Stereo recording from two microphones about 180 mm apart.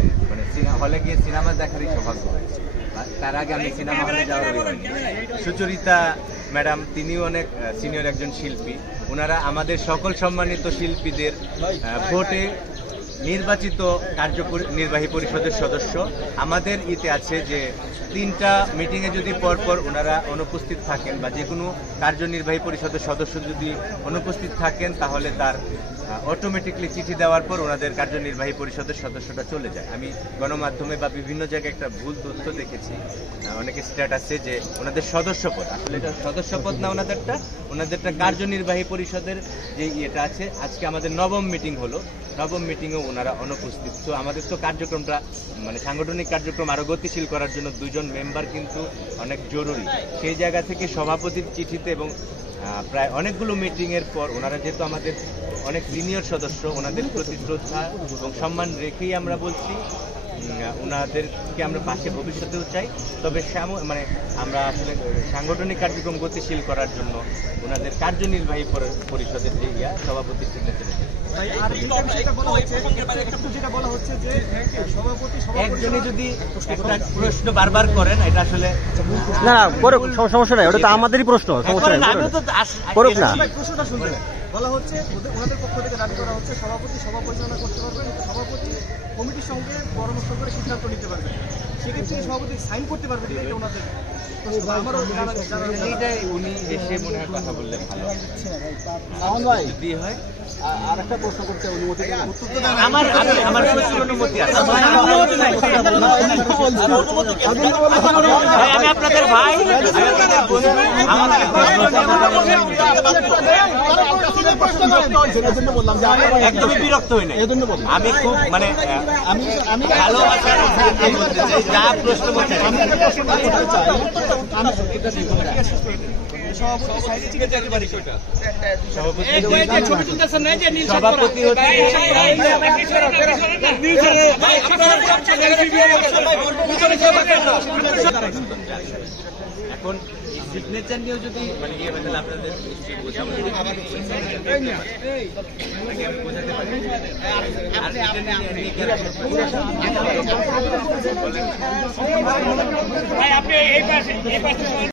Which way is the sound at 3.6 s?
60° left (ahead or behind).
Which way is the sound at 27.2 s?
Centre (ahead or behind).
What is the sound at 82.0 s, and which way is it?
Speech, 5° left (ahead or behind).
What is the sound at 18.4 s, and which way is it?
A man's voice, 5° left (ahead or behind).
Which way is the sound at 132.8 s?
55° left (ahead or behind).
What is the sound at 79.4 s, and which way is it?
Speech, 10° right (ahead or behind).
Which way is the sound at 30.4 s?
5° left (ahead or behind).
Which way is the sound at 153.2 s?
65° left (ahead or behind).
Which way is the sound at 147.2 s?
75° left (ahead or behind).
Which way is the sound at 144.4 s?
55° left (ahead or behind).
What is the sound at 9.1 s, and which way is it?
A man's voice, 5° left (ahead or behind).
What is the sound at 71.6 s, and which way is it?
Speech, 30° left (ahead or behind).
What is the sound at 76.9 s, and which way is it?
Speech, 10° left (ahead or behind).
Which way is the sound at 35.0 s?
10° left (ahead or behind).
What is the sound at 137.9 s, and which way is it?
Speech, 60° left (ahead or behind).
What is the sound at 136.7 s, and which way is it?
A man's voice, 50° left (ahead or behind).